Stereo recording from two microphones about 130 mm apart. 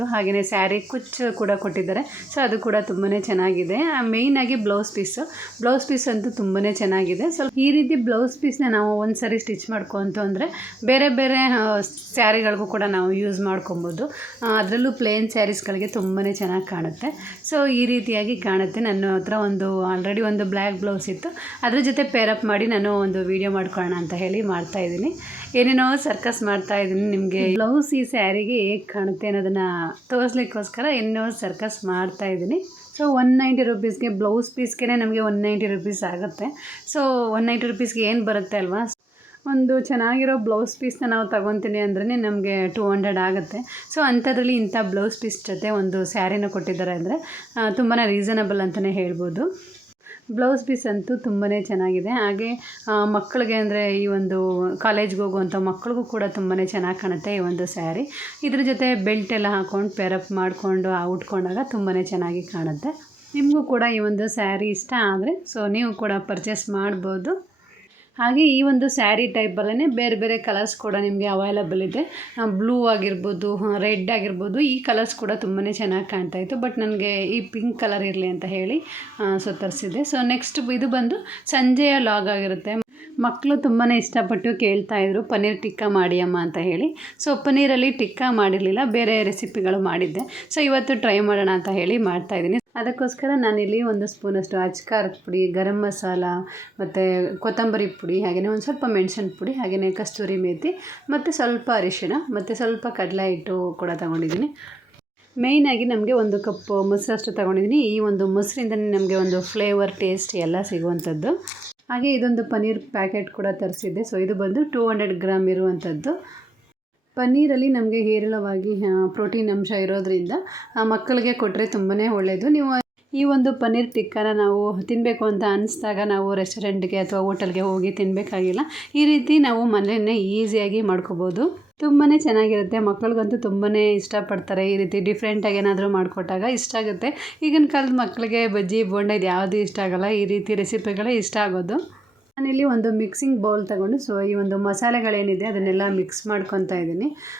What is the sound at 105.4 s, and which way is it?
Speech, 10° right (ahead or behind).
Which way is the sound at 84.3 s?
15° right (ahead or behind).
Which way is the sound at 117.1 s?
25° right (ahead or behind).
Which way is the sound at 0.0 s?
15° right (ahead or behind).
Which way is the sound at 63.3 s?
15° right (ahead or behind).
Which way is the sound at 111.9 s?
20° right (ahead or behind).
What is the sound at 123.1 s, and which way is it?
Speech, 5° right (ahead or behind).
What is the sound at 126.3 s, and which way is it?
Speech, centre (ahead or behind).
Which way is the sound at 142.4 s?
25° right (ahead or behind).